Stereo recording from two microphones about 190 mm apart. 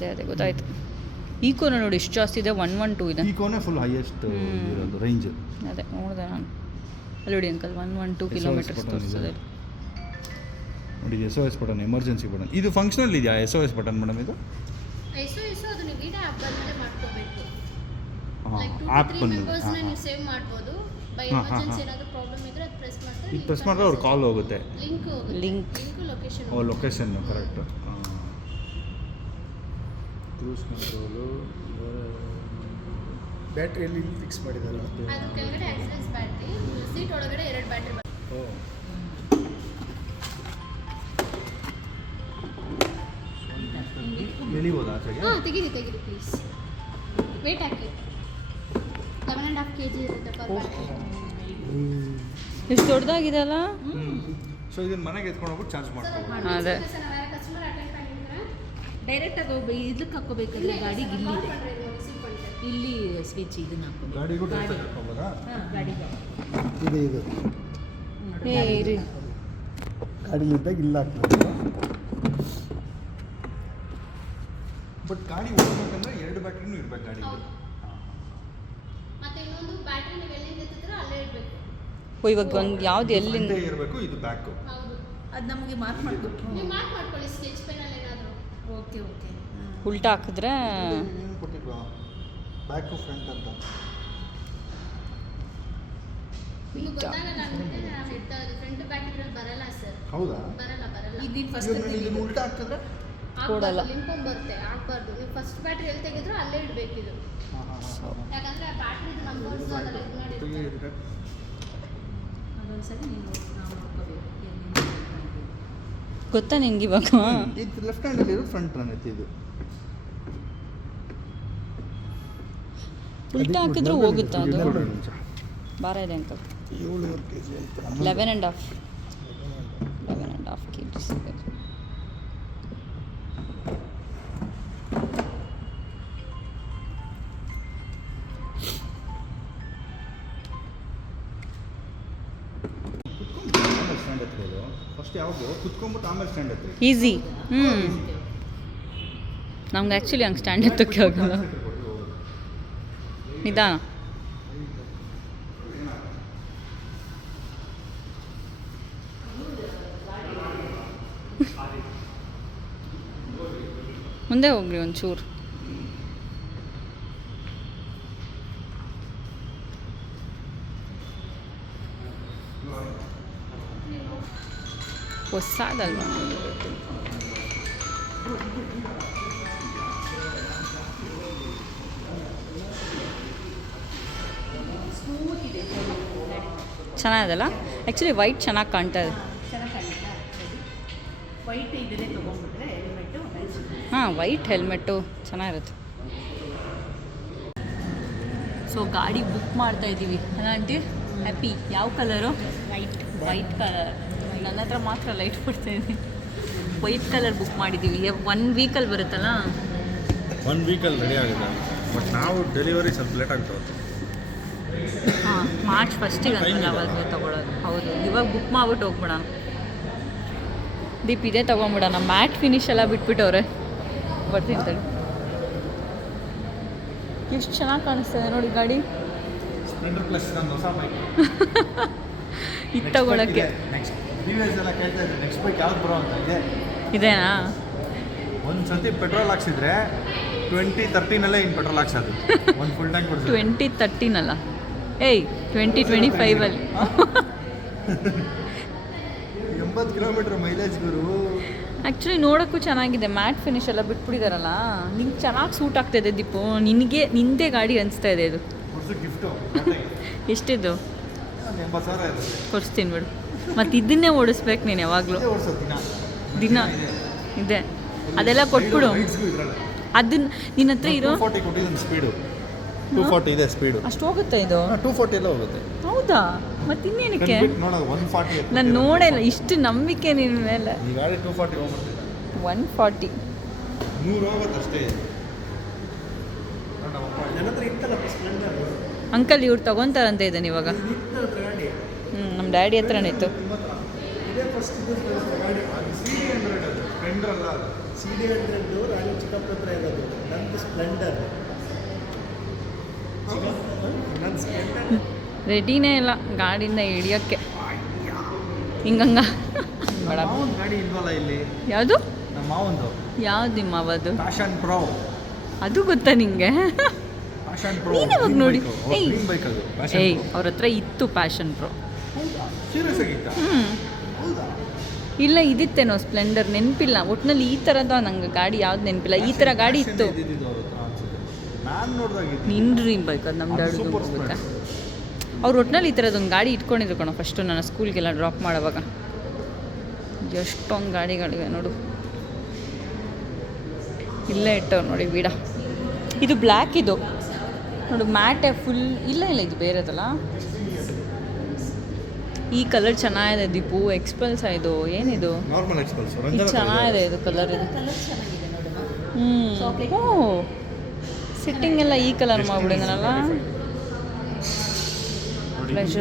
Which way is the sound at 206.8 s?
5° right (ahead or behind).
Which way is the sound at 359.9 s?
15° right (ahead or behind).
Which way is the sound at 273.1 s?
30° left (ahead or behind).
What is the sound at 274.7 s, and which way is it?
A man's voice, 25° left (ahead or behind).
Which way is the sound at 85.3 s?
20° right (ahead or behind).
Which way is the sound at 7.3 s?
10° right (ahead or behind).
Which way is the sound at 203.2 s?
35° right (ahead or behind).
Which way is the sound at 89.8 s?
5° right (ahead or behind).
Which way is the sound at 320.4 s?
Centre (ahead or behind).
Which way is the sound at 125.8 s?
25° right (ahead or behind).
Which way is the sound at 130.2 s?
25° right (ahead or behind).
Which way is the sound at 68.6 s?
10° right (ahead or behind).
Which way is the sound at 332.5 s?
5° left (ahead or behind).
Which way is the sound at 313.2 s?
Centre (ahead or behind).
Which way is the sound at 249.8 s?
15° left (ahead or behind).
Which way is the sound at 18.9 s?
45° left (ahead or behind).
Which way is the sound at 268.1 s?
Centre (ahead or behind).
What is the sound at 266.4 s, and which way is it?
Speech, centre (ahead or behind).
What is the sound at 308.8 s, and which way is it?
Speech, centre (ahead or behind).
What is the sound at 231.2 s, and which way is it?
A woman's voice, centre (ahead or behind).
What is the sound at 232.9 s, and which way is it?
A woman's voice, 5° right (ahead or behind).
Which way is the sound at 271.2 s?
15° left (ahead or behind).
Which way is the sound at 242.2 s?
5° left (ahead or behind).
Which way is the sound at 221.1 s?
Centre (ahead or behind).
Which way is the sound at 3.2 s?
40° left (ahead or behind).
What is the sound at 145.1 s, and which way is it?
Speech, 35° right (ahead or behind).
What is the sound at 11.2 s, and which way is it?
Speech, 55° left (ahead or behind).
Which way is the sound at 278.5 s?
5° right (ahead or behind).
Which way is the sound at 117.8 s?
Centre (ahead or behind).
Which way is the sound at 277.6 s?
20° left (ahead or behind).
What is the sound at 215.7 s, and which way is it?
Speech, 5° right (ahead or behind).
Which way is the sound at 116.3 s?
15° right (ahead or behind).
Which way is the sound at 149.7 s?
5° left (ahead or behind).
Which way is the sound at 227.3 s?
20° right (ahead or behind).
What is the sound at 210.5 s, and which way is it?
Speech, 30° left (ahead or behind).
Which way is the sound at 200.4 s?
45° right (ahead or behind).